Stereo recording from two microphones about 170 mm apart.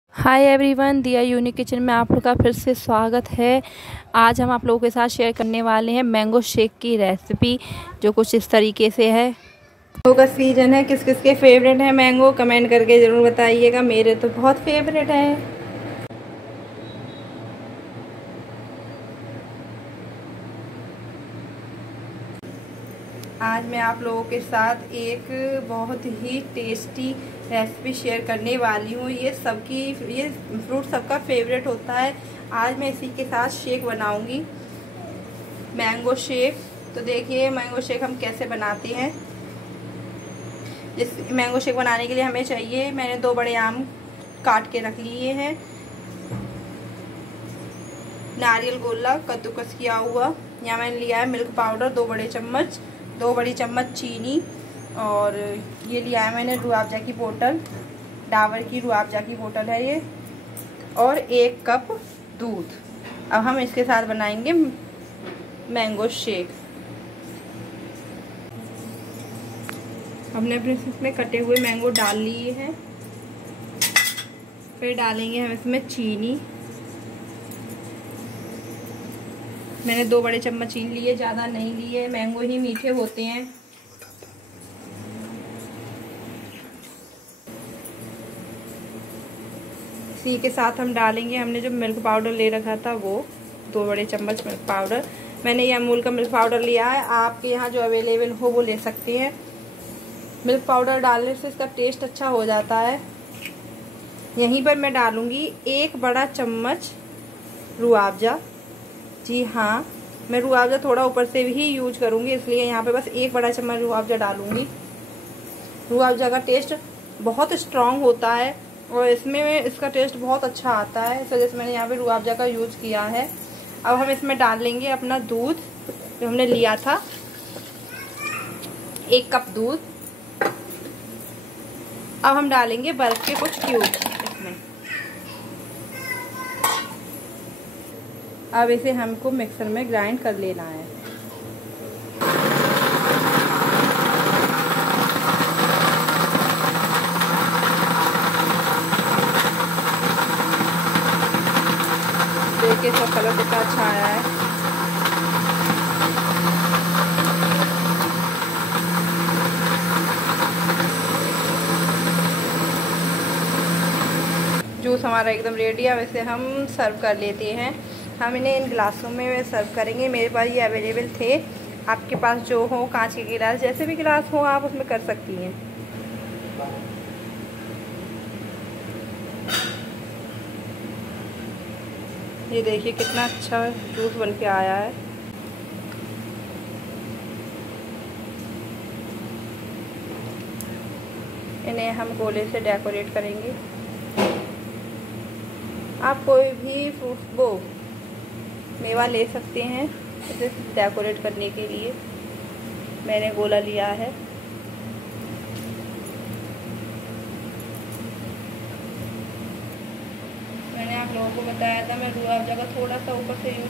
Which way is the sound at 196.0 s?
15° right (ahead or behind).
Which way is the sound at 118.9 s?
10° right (ahead or behind).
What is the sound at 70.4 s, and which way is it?
Speech, 50° right (ahead or behind).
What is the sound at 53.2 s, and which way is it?
A woman's voice, centre (ahead or behind).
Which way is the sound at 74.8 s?
55° right (ahead or behind).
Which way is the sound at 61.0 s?
10° right (ahead or behind).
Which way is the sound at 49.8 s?
Centre (ahead or behind).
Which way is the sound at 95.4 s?
10° right (ahead or behind).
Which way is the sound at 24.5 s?
10° right (ahead or behind).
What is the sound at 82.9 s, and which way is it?
Speech, 70° right (ahead or behind).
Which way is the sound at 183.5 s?
Centre (ahead or behind).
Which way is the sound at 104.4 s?
15° right (ahead or behind).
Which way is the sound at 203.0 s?
10° right (ahead or behind).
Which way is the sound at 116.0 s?
20° right (ahead or behind).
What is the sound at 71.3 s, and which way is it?
A woman's voice, 50° right (ahead or behind).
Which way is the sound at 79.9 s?
45° right (ahead or behind).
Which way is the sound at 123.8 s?
10° right (ahead or behind).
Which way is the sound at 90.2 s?
20° right (ahead or behind).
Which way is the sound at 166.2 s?
Centre (ahead or behind).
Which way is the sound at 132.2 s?
10° right (ahead or behind).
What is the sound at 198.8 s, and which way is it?
A woman's voice, 15° right (ahead or behind).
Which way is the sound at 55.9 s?
20° right (ahead or behind).